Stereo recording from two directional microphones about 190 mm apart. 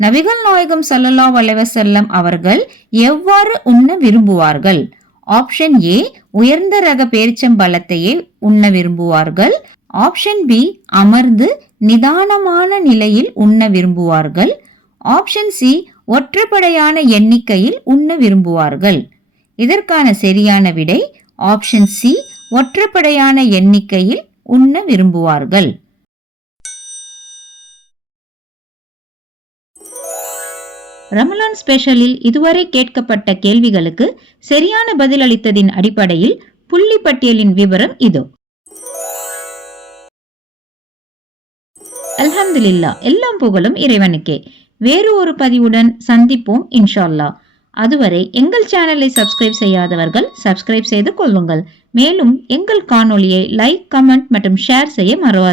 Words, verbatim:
நபிகள் நாயகம் ஸல்லல்லாஹு அலைஹி வஸல்லம் அவர்கள் எவ்வாறு உண்ண விரும்புவார்கள்? ஆப்ஷன் ஏ, உயர்ந்த ரக பேரிச்சம்பழத்தையே உண்ண விரும்புவார்கள். ஆப்ஷன் பி, அமர்ந்து நிதானமான நிலையில் உண்ண விரும்புவார்கள். ஆப்ஷன் சி, ஒற்றைப்படையான எண்ணிக்கையில் உண்ண விரும்புவார்கள். இதற்கான சரியான விடை ஆப்ஷன் சி, ஒற்றைப்படையான எண்ணிக்கையில் உண்ண விரும்புவார்கள். ரமலான் ஸ்பெஷலில் இதுவரை கேட்கப்பட்ட கேள்விகளுக்கு சரியான பதில் அளித்ததின் அடிப்படையில் புள்ளி பட்டியலின் விவரம் இதோ. அல்ஹம்துலில்லாஹ், எல்லாம் புகழும் இறைவனுக்கே. வேறு ஒரு பதிவுடன் சந்திப்போம் இன்ஷா அல்லாஹ். அதுவரை எங்கள் சேனலை சப்ஸ்கிரைப் செய்யாதவர்கள் சப்ஸ்கிரைப் செய்து கொள்ளுங்கள். மேலும் எங்கள் காணொளியை லைக், கமெண்ட் மற்றும் ஷேர் செய்ய மறவாதீர்கள்.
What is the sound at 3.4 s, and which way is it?
A woman's voice, 20° right (ahead or behind).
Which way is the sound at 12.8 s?
45° right (ahead or behind).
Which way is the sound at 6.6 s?
40° right (ahead or behind).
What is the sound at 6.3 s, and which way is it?
A woman's voice, 25° right (ahead or behind).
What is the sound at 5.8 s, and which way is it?
A woman's voice, 50° right (ahead or behind).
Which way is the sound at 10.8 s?
20° right (ahead or behind).